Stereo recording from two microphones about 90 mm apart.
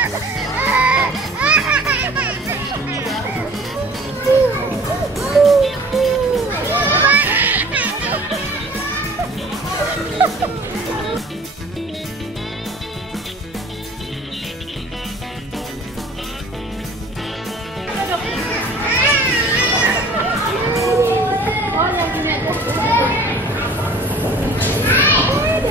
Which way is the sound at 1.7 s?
15° right (ahead or behind).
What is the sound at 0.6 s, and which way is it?
Children playing, 15° right (ahead or behind).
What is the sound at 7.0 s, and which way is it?
Music, 20° right (ahead or behind).